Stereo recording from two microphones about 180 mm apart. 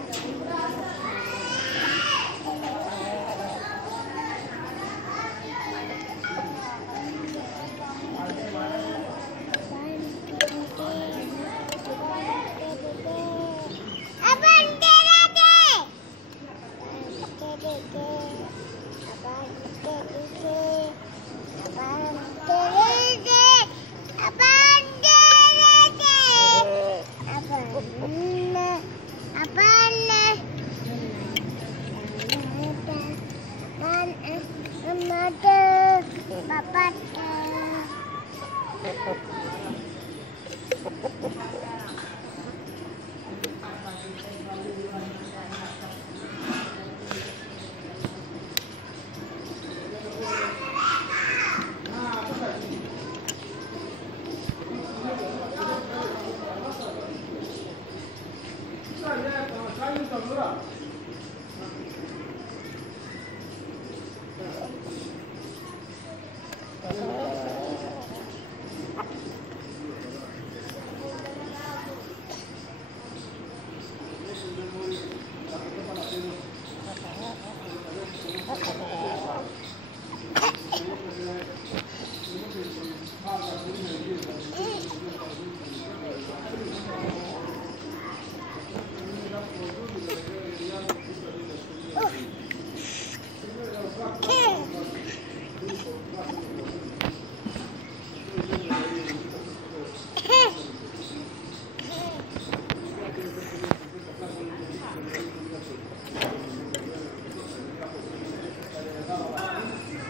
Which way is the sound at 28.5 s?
40° left (ahead or behind).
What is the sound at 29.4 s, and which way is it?
Child singing, 40° left (ahead or behind).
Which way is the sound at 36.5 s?
50° left (ahead or behind).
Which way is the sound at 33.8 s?
45° left (ahead or behind).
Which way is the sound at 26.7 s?
30° right (ahead or behind).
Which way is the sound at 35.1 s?
50° left (ahead or behind).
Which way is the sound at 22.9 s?
45° left (ahead or behind).